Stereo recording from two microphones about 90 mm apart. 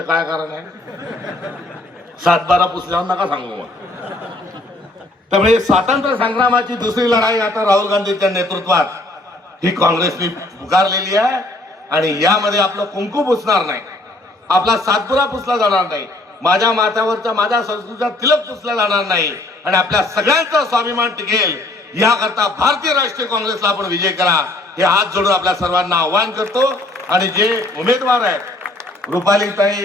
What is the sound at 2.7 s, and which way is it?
A man's voice, 55° right (ahead or behind).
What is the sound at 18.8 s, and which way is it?
A man's voice, 35° right (ahead or behind).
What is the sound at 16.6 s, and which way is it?
A man's voice, 35° right (ahead or behind).